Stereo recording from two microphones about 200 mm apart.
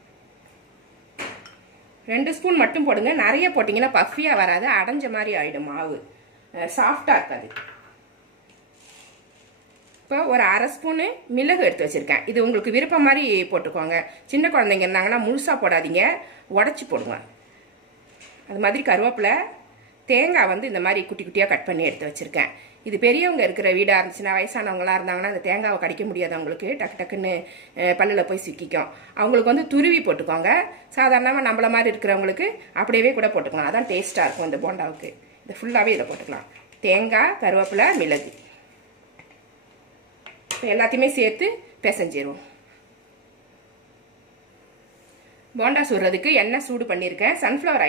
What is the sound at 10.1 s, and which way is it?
A woman's voice, 60° right (ahead or behind).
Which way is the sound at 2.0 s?
55° right (ahead or behind).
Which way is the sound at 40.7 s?
60° right (ahead or behind).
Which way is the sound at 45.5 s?
60° right (ahead or behind).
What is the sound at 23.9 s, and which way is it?
A woman's voice, 60° right (ahead or behind).